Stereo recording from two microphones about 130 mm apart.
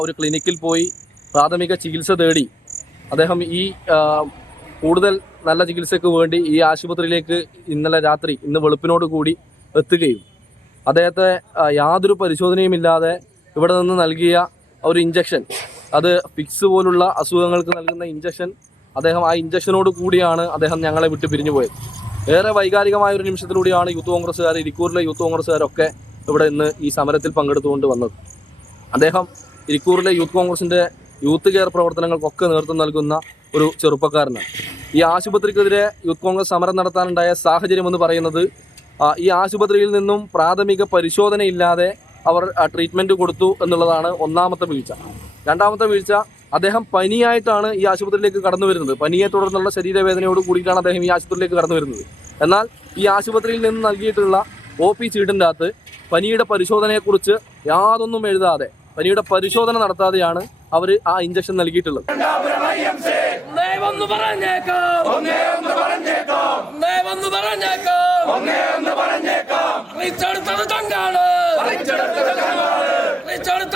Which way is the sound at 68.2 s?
5° left (ahead or behind).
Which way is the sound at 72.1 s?
5° left (ahead or behind).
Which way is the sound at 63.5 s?
5° left (ahead or behind).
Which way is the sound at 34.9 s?
5° left (ahead or behind).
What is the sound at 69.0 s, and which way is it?
Crowd, 15° left (ahead or behind).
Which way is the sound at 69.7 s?
Centre (ahead or behind).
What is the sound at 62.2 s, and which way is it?
Battle cry, 15° left (ahead or behind).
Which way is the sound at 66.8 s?
Centre (ahead or behind).